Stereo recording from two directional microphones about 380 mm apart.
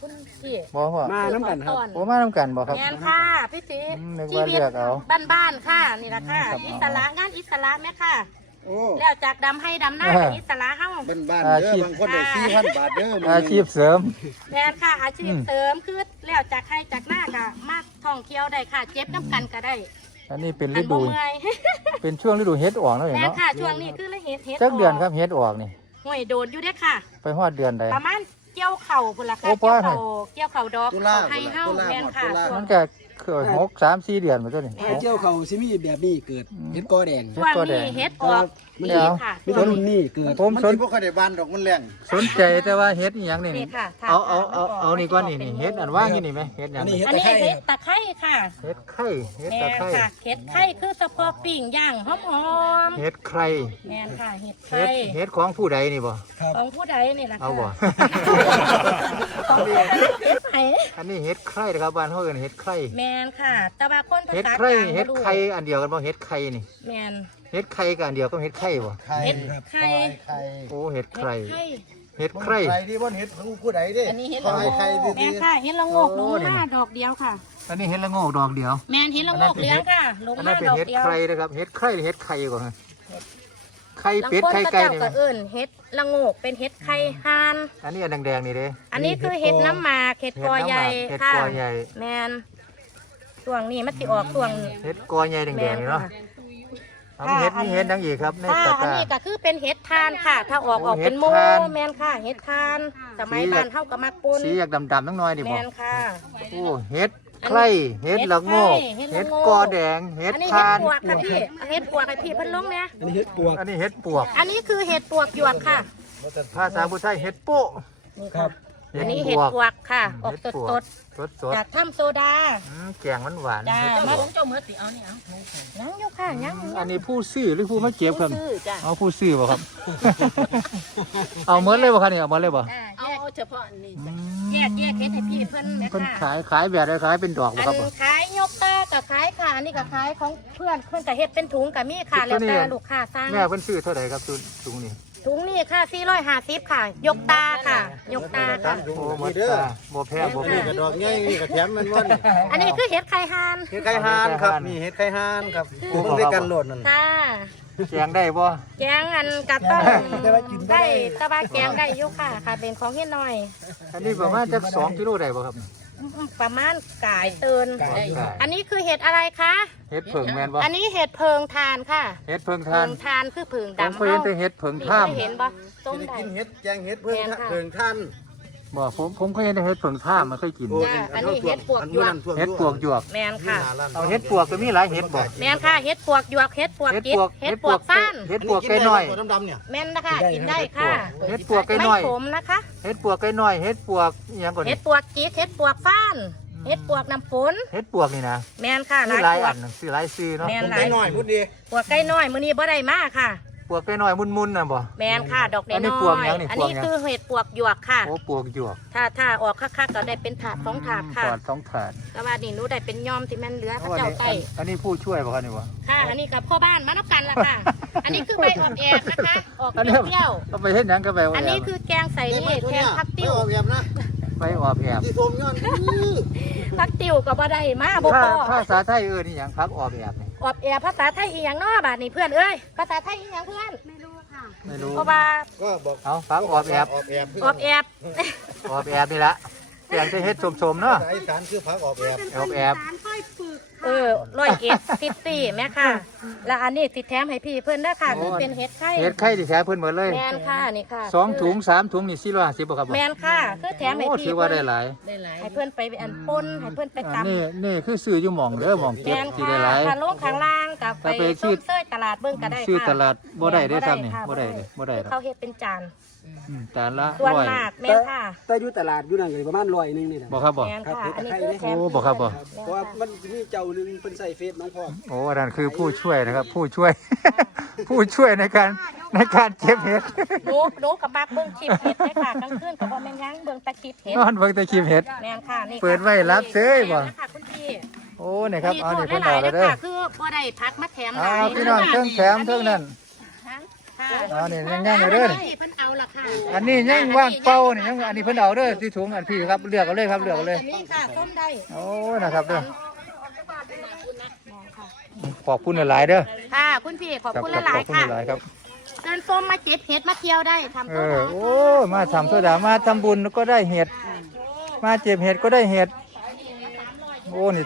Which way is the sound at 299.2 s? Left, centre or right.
Right.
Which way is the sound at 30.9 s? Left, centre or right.
Right.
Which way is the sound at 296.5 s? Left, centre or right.
Centre.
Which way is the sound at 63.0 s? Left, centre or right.
Centre.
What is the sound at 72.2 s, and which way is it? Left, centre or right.
Speech, centre.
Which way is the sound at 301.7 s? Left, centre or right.
Centre.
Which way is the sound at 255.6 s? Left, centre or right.
Centre.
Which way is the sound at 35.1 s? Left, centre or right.
Left.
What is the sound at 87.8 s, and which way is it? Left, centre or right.
A woman's voice, centre.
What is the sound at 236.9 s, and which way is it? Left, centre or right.
Speech, centre.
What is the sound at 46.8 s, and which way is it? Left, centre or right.
A woman's voice, centre.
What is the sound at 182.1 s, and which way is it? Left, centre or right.
Speech, centre.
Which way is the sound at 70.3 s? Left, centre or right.
Centre.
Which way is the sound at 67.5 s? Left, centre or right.
Centre.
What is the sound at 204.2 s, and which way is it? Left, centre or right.
Speech, centre.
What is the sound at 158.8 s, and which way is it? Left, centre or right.
Speech, centre.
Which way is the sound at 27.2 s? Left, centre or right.
Centre.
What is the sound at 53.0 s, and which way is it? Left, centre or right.
Speech, centre.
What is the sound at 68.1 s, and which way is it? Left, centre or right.
Speech, centre.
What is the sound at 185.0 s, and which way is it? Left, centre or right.
A man's voice, right.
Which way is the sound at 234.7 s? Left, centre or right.
Centre.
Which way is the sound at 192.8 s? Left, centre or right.
Centre.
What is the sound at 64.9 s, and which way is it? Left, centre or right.
Speech, centre.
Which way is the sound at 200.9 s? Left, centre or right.
Centre.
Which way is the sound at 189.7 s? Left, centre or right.
Centre.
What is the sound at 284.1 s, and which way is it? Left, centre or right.
Speech, centre.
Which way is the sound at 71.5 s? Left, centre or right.
Centre.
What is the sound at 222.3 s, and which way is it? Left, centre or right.
Speech, centre.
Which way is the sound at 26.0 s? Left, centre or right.
Centre.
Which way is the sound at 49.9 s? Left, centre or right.
Centre.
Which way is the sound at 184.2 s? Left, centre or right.
Centre.